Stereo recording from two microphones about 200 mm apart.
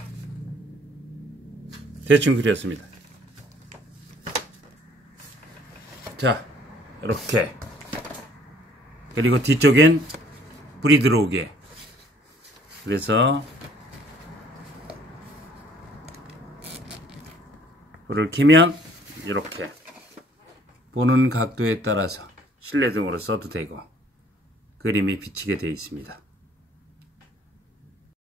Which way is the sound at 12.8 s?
65° right (ahead or behind).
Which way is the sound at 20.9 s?
90° right.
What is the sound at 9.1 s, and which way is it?
Speech, 65° right (ahead or behind).